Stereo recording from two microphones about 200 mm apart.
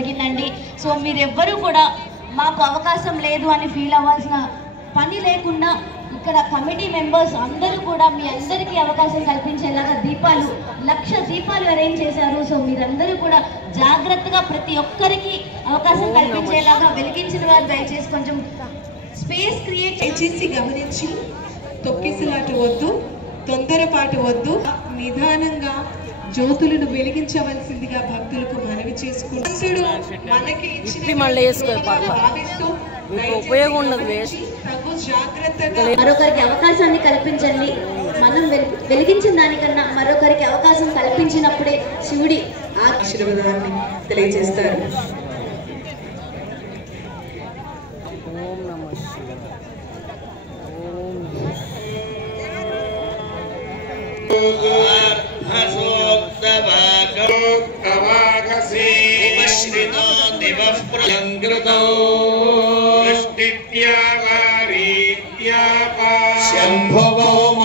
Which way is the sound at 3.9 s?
5° left (ahead or behind).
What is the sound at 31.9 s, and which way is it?
A woman's voice, 45° left (ahead or behind).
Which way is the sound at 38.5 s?
60° left (ahead or behind).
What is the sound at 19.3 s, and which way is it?
A woman's voice, 55° left (ahead or behind).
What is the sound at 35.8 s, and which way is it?
A woman's voice, 60° left (ahead or behind).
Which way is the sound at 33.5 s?
10° left (ahead or behind).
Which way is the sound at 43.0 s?
60° right (ahead or behind).